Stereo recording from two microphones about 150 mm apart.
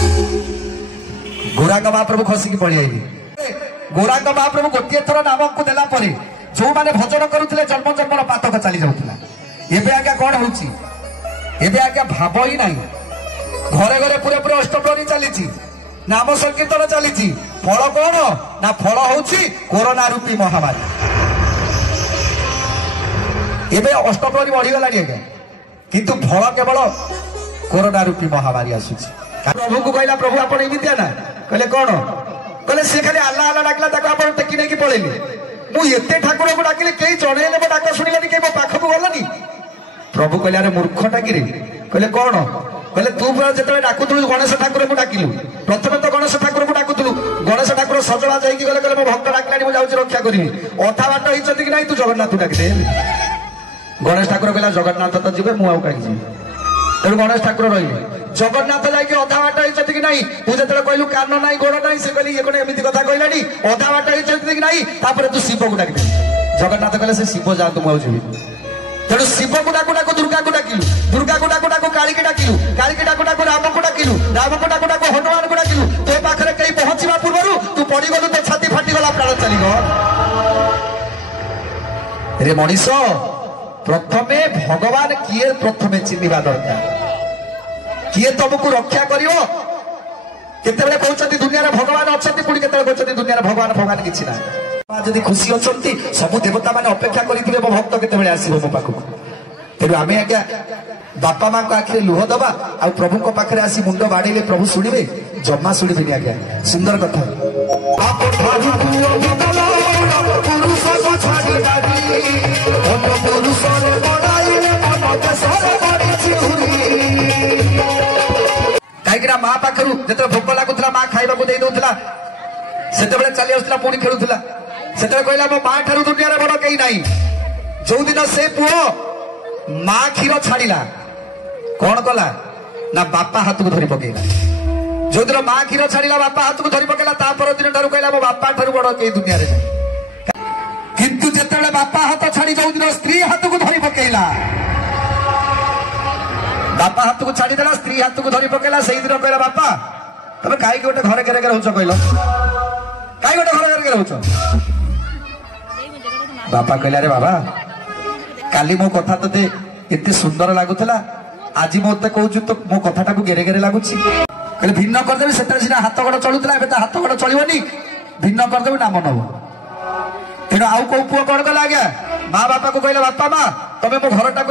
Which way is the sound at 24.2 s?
40° right (ahead or behind).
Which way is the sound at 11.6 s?
40° right (ahead or behind).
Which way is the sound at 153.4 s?
30° right (ahead or behind).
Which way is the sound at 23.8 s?
25° right (ahead or behind).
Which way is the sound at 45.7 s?
45° right (ahead or behind).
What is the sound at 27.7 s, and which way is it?
A man's voice, 30° right (ahead or behind).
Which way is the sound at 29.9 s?
45° right (ahead or behind).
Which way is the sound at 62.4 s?
50° right (ahead or behind).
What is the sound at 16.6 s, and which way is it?
Speech, 55° right (ahead or behind).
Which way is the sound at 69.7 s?
45° right (ahead or behind).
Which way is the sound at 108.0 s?
35° right (ahead or behind).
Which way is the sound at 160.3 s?
30° right (ahead or behind).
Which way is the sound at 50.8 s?
45° right (ahead or behind).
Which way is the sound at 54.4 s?
45° right (ahead or behind).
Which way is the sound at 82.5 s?
45° right (ahead or behind).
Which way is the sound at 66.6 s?
45° right (ahead or behind).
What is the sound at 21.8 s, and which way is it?
Music, 25° right (ahead or behind).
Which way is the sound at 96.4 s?
50° right (ahead or behind).